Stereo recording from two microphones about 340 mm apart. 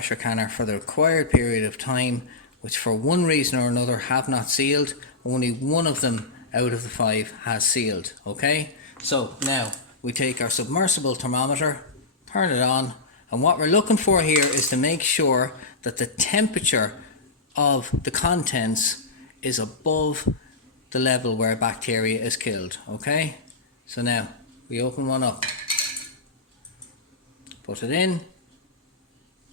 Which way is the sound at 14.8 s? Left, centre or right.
Left.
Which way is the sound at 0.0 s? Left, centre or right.
Left.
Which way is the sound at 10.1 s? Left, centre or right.
Left.